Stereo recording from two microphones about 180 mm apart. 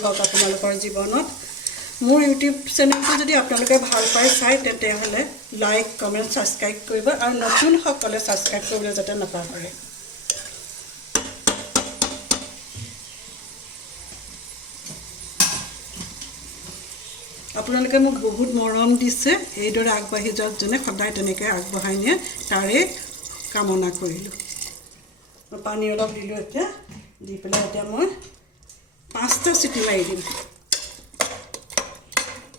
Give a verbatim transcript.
হওক আপোনালোকৰ জীৱনত মোৰ ইউটিউব চেনেলটো যদি আপোনালোকে ভাল পায় চাই তেতিয়াহ'লে লাইক কমেণ্ট ছাবস্ক্ৰাইব কৰিব আৰু নতুন সকলে ছাবস্ক্ৰাইব কৰিবলৈ যাতে নাপাহৰে আপোনালোকে মোক বহুত মৰম দিছে এইদৰে আগবাঢ়ি যাওক যেনে সদায় তেনেকৈ আগবঢ়াই নিয়ে তাৰে কামনা কৰিলোঁ মই পানী অলপ দিলোঁ এতিয়া দি পেলাই এতিয়া মই পাঁচটা চিটি মাৰি দিম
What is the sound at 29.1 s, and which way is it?
A woman's voice, 65° left (ahead or behind).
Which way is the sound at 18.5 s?
70° left (ahead or behind).